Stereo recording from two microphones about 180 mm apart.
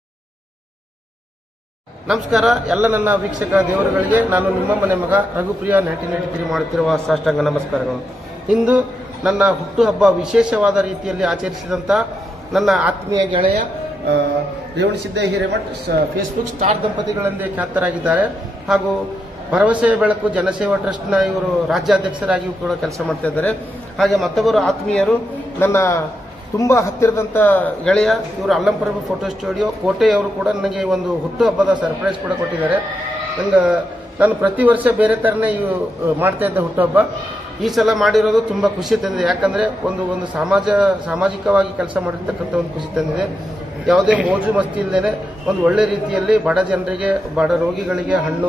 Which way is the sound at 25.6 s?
15° left (ahead or behind).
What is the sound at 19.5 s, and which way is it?
A man's voice, 5° right (ahead or behind).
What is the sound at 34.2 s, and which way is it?
A man's voice, 10° right (ahead or behind).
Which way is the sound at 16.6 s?
35° right (ahead or behind).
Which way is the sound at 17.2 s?
10° right (ahead or behind).